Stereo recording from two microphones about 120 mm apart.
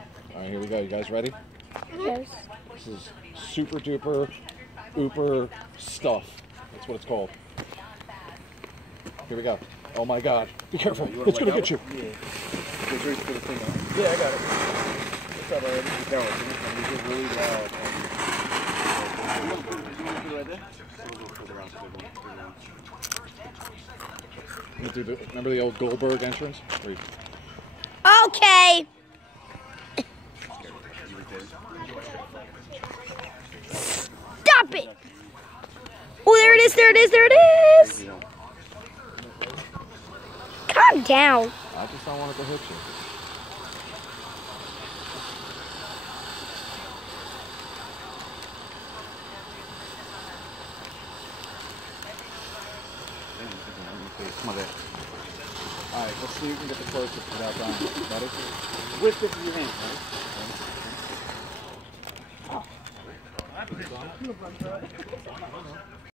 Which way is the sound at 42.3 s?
5° right (ahead or behind).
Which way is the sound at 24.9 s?
55° left (ahead or behind).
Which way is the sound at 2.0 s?
10° right (ahead or behind).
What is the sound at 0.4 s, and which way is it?
Speech, 65° left (ahead or behind).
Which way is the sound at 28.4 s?
Centre (ahead or behind).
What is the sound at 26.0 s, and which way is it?
Speech, 65° left (ahead or behind).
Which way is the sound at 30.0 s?
5° right (ahead or behind).